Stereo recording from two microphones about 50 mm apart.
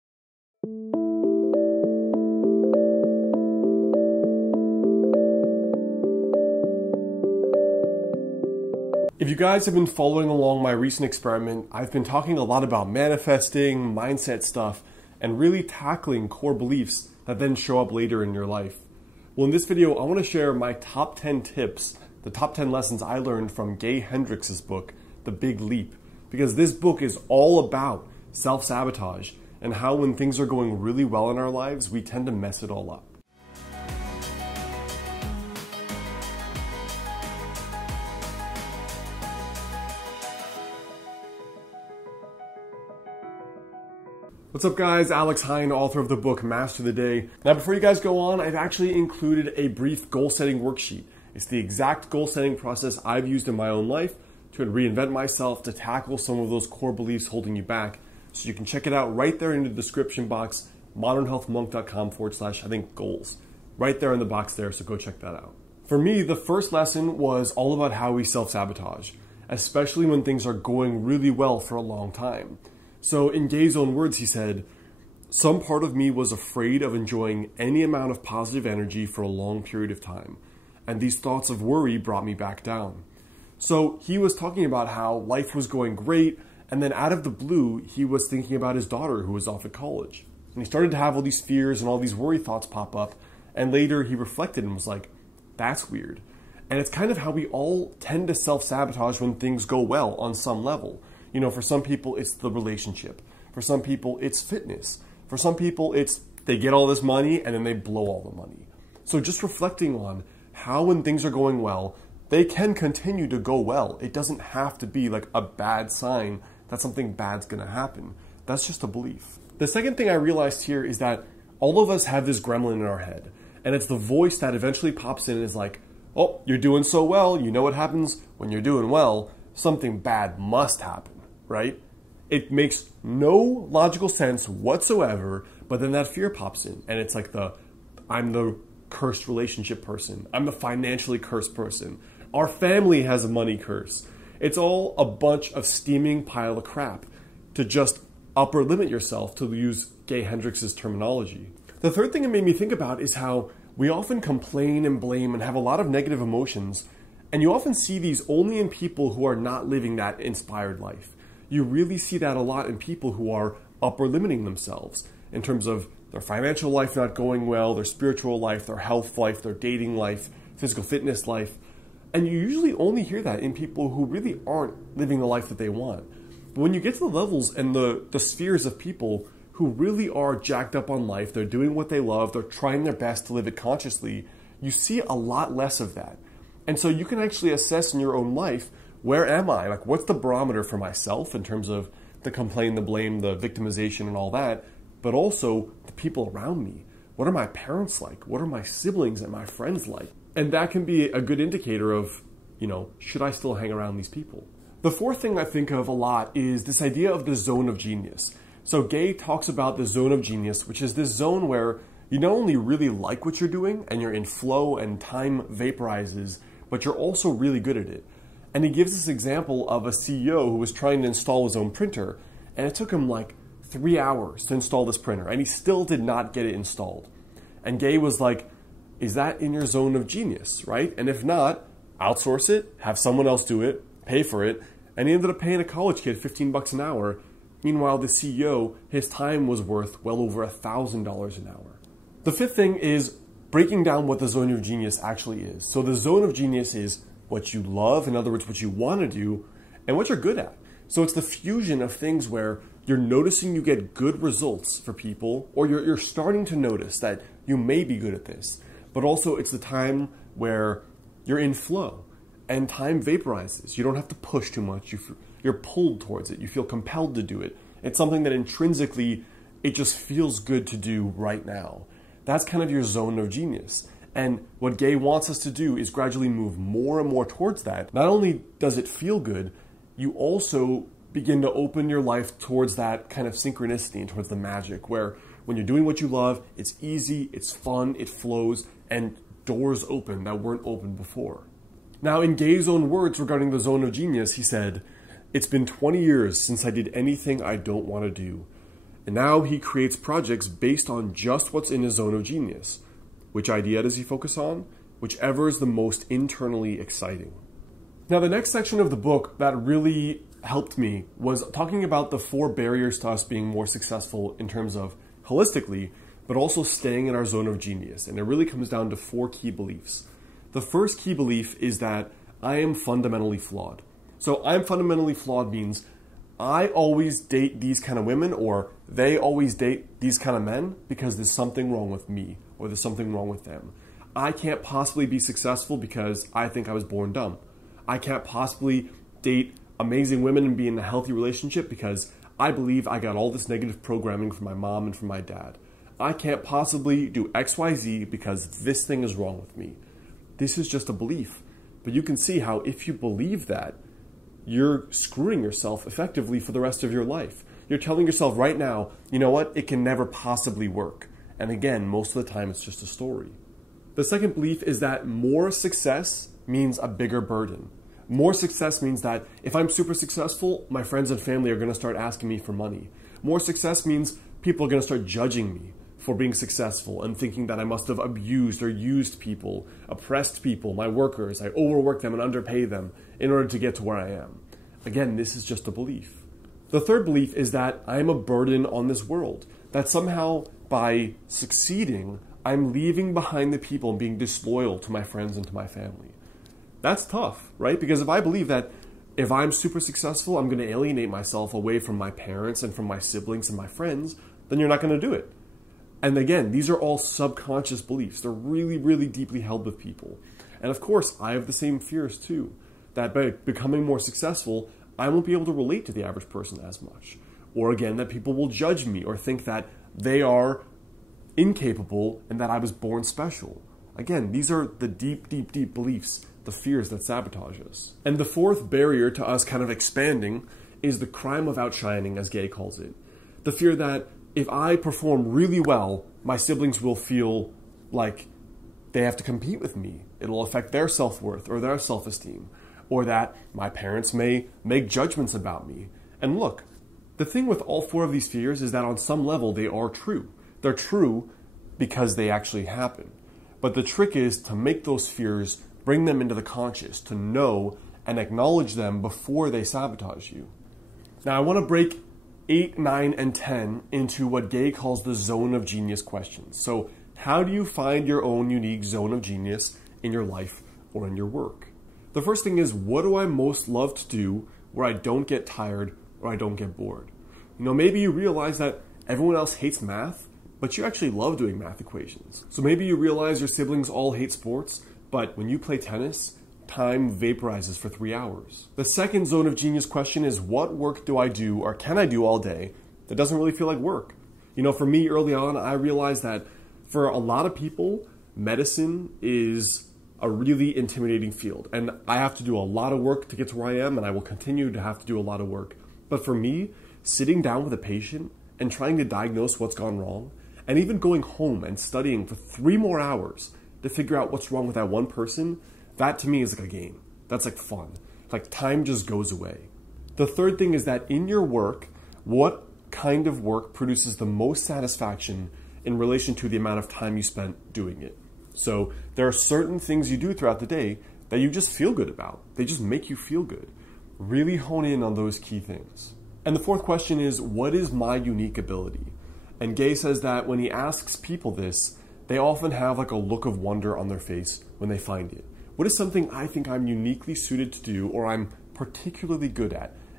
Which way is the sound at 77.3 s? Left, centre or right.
Right.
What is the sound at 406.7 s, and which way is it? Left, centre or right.
Speech, right.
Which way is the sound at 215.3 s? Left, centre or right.
Right.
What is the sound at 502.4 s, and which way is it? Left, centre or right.
Speech, right.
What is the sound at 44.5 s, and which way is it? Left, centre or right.
Speech, right.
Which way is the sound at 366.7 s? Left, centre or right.
Right.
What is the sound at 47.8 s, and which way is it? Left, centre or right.
Speech, right.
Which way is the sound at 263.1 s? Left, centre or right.
Right.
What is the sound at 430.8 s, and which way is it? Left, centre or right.
Speech, right.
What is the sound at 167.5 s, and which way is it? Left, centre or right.
Speech, right.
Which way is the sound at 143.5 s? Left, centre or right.
Right.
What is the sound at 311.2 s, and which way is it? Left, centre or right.
Speech, right.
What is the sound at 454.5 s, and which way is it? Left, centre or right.
Speech, right.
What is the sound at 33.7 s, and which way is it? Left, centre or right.
Music, centre.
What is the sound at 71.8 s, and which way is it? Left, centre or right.
Speech, right.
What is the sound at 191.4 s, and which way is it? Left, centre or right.
Speech, right.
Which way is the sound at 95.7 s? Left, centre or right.
Right.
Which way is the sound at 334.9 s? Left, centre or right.
Right.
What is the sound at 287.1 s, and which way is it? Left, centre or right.
Speech, right.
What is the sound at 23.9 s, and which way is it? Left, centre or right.
Speech, right.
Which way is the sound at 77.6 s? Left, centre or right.
Right.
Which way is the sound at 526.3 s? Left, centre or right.
Right.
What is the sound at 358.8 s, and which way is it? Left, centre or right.
Speech, right.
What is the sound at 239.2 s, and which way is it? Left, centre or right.
Speech, right.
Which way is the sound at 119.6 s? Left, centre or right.
Right.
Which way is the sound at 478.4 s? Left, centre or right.
Right.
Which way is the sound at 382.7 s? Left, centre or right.
Right.